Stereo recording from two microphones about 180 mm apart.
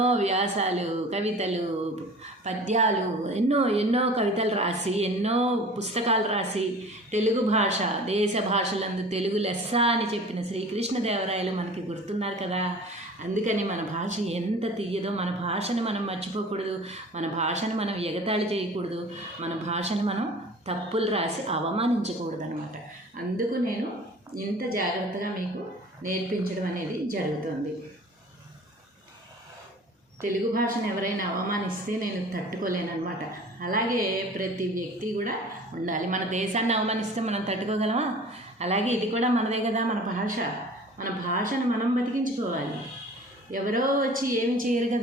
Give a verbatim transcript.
ఎన్నో వ్యాసాలు, కవితలు, పద్యాలు, ఎన్నో ఎన్నో కవితలు రాసి, ఎన్నో పుస్తకాలు రాసి, తెలుగు భాష దేశ భాషలందు తెలుగు లెస్స అని చెప్పిన శ్రీకృష్ణదేవరాయలు మనకి గుర్తున్నారు కదా. అందుకని మన భాష ఎంత తీయదో, మన భాషను మనం మర్చిపోకూడదు, మన భాషను మనం ఎగతాళి చేయకూడదు, మన భాషను మనం తప్పులు రాసి అవమానించకూడదు అనమాట. అందుకు నేను ఇంత జాగ్రత్తగా మీకు నేర్పించడం అనేది జరుగుతుంది. తెలుగు భాషను ఎవరైనా అవమానిస్తే నేను తట్టుకోలేనమాట. అలాగే ప్రతి వ్యక్తి కూడా ఉండాలి. మన దేశాన్ని అవమానిస్తే మనం తట్టుకోగలమా? అలాగే ఇది కూడా మనదే కదా మన భాష. మన భాషను మనం బతికించుకోవాలి. ఎవరో వచ్చి ఏమి చేయరు కదా.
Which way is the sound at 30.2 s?
50° right (ahead or behind).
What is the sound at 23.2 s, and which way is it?
A woman's voice, 50° right (ahead or behind).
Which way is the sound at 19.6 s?
35° right (ahead or behind).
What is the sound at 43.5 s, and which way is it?
A woman's voice, 50° right (ahead or behind).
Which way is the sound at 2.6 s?
40° right (ahead or behind).